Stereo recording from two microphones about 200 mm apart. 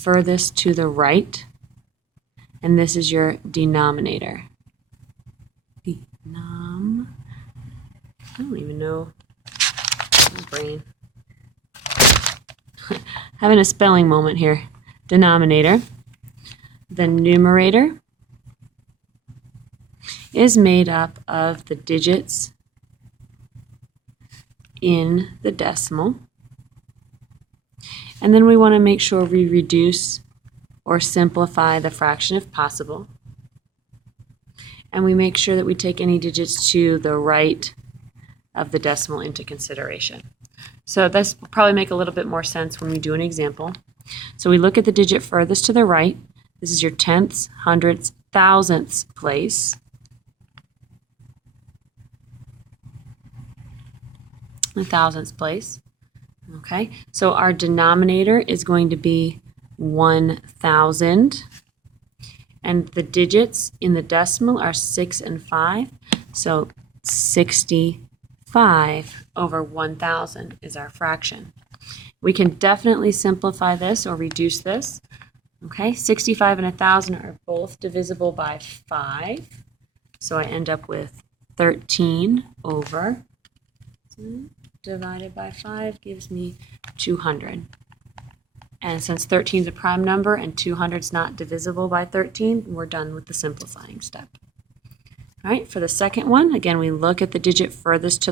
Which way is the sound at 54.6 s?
25° right (ahead or behind).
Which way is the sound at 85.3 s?
25° right (ahead or behind).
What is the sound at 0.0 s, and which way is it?
Speech, 25° right (ahead or behind).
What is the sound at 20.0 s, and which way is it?
Speech, 30° right (ahead or behind).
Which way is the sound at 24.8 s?
25° right (ahead or behind).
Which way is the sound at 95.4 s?
20° right (ahead or behind).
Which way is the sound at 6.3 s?
30° right (ahead or behind).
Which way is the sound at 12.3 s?
20° right (ahead or behind).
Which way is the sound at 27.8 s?
25° right (ahead or behind).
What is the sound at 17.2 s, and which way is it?
Speech, 30° right (ahead or behind).